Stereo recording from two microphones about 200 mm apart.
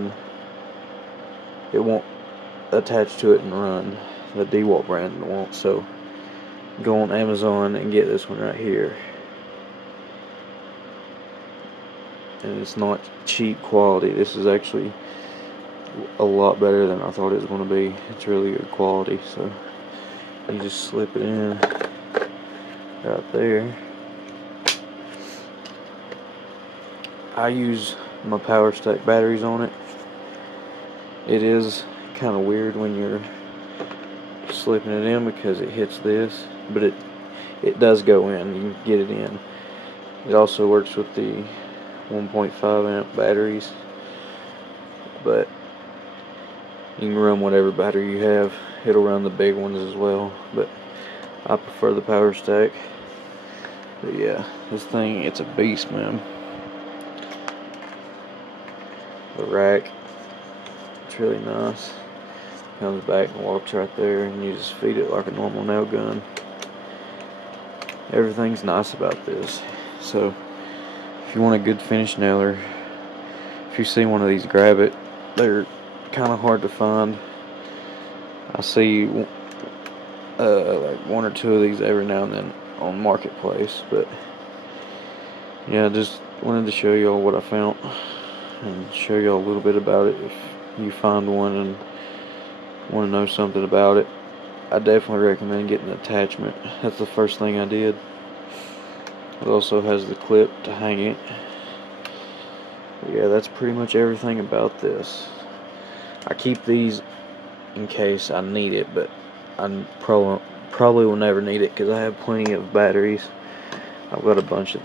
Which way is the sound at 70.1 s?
25° right (ahead or behind).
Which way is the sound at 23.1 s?
15° right (ahead or behind).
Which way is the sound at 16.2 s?
15° right (ahead or behind).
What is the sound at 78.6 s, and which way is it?
Speech, 20° right (ahead or behind).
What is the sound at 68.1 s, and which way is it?
Speech, 15° right (ahead or behind).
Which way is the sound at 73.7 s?
20° right (ahead or behind).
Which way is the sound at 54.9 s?
20° right (ahead or behind).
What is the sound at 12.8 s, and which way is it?
Speech, 10° right (ahead or behind).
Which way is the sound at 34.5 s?
10° right (ahead or behind).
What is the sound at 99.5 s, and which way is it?
Speech, 20° right (ahead or behind).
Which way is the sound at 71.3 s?
20° right (ahead or behind).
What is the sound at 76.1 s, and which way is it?
Speech, 20° right (ahead or behind).